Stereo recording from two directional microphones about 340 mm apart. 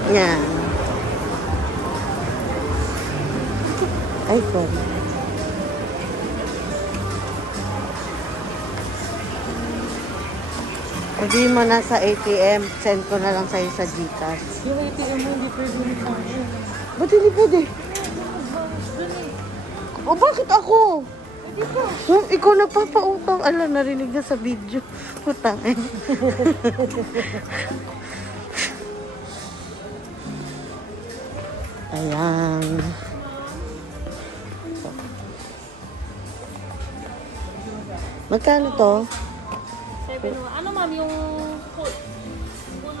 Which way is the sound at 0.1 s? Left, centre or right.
Centre.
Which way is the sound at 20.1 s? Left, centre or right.
Centre.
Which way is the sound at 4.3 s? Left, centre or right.
Centre.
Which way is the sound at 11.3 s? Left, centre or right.
Centre.